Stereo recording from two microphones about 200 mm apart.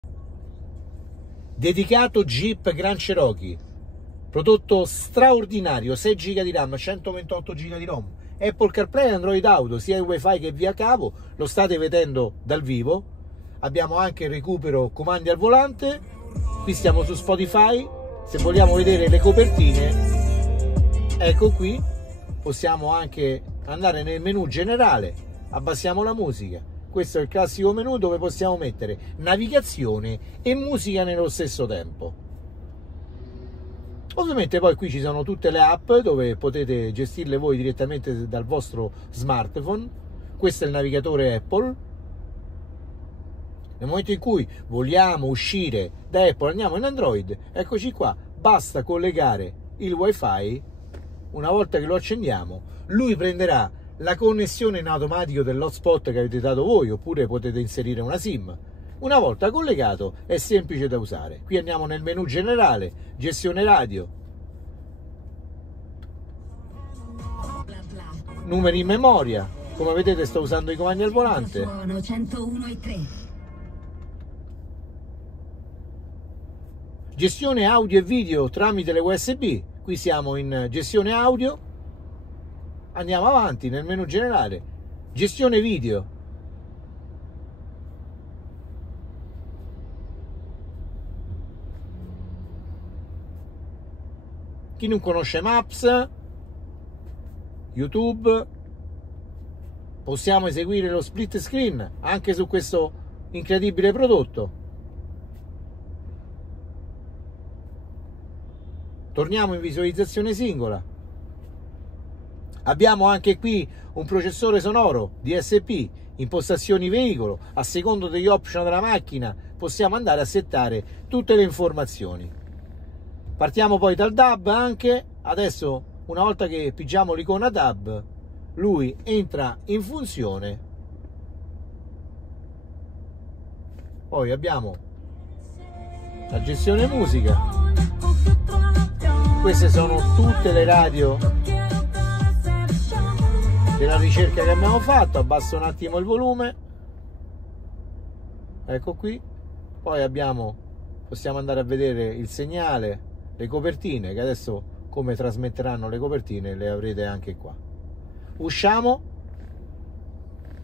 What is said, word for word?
dedicato Jeep Grand Cherokee, prodotto straordinario, sei giga di RAM, centoventotto giga di ROM, Apple CarPlay e Android Auto, sia in wifi che via cavo, lo state vedendo dal vivo. Abbiamo anche il recupero comandi al volante, qui stiamo su Spotify, se vogliamo vedere le copertine, ecco qui, possiamo anche andare nel menu generale, abbassiamo la musica, questo è il classico menu dove possiamo mettere navigazione e musica nello stesso tempo. Ovviamente poi qui ci sono tutte le app dove potete gestirle voi direttamente dal vostro smartphone. Questo è il navigatore Apple. Nel momento in cui vogliamo uscire da Apple, andiamo in Android, eccoci qua, basta collegare il wifi. Una volta che lo accendiamo, lui prenderà la connessione in automatico dell'hotspot che avete dato voi, oppure potete inserire una SIM. Una volta collegato è semplice da usare. Qui andiamo nel menu generale, gestione radio, numeri in memoria, come vedete sto usando i comandi al volante. Gestione audio e video tramite le U S B, qui siamo in gestione audio, andiamo avanti nel menu generale, gestione video. Chi non conosce Maps, YouTube, possiamo eseguire lo split screen anche su questo incredibile prodotto. Torniamo in visualizzazione singola. Abbiamo anche qui un processore sonoro D S P, impostazioni veicolo, a secondo degli option della macchina possiamo andare a settare tutte le informazioni. Partiamo poi dal D A B anche, adesso una volta che pigiamo l'icona D A B, lui entra in funzione. Poi abbiamo la gestione musica, queste sono tutte le radio della ricerca che abbiamo fatto, abbasso un attimo il volume, ecco qui, poi abbiamo, possiamo andare a vedere il segnale, le copertine, che adesso come trasmetteranno le copertine le avrete anche qua. Usciamo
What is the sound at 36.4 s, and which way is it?
Speech, 25° left (ahead or behind).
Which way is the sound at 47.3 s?
25° left (ahead or behind).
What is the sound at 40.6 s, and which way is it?
Speech, 50° left (ahead or behind).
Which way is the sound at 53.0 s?
45° left (ahead or behind).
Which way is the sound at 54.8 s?
50° left (ahead or behind).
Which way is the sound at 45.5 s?
25° left (ahead or behind).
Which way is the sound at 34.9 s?
50° left (ahead or behind).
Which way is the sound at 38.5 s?
55° left (ahead or behind).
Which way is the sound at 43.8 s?
55° left (ahead or behind).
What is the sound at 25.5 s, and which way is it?
Speech, 50° left (ahead or behind).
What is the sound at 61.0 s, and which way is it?
Speech, 30° left (ahead or behind).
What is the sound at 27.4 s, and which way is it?
Speech, 55° left (ahead or behind).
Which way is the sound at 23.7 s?
30° left (ahead or behind).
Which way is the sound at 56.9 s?
25° left (ahead or behind).